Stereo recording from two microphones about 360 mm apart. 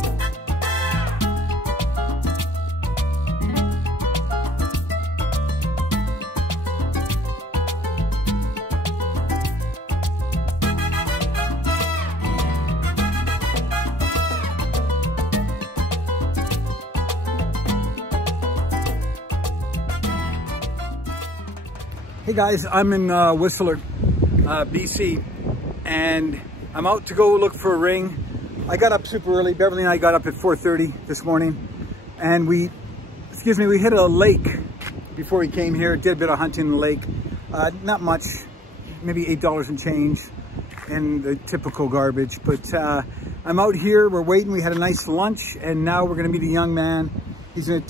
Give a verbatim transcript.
Hey guys, I'm in uh, Whistler, uh, B C, and I'm out to go look for a ring. I got up super early. Beverly and I got up at four thirty this morning, and we, excuse me, we hit a lake before we came here. Did a bit of hunting in the lake. Uh, not much, maybe eight dollars and change, and the typical garbage. But uh, I'm out here, we're waiting. We had a nice lunch, and now we're gonna meet a young man. He's gonna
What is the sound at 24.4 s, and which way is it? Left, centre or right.
Speech, centre.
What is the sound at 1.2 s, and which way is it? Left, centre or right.
Music, left.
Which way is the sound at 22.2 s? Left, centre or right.
Centre.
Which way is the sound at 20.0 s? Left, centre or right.
Left.